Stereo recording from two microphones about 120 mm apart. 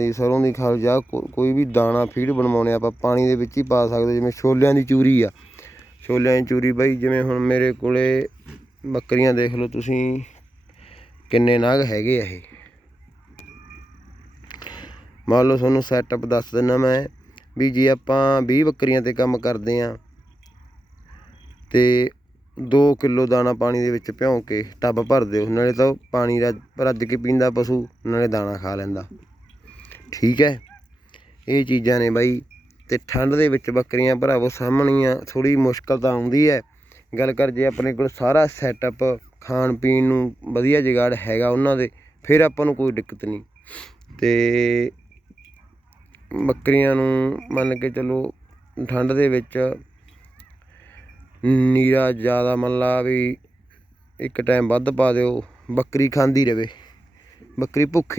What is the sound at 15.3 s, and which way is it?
Speech, 35° left (ahead or behind).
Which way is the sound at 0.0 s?
25° left (ahead or behind).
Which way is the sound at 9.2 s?
40° left (ahead or behind).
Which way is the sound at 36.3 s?
30° left (ahead or behind).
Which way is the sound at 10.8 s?
50° left (ahead or behind).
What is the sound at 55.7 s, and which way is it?
Speech, 20° left (ahead or behind).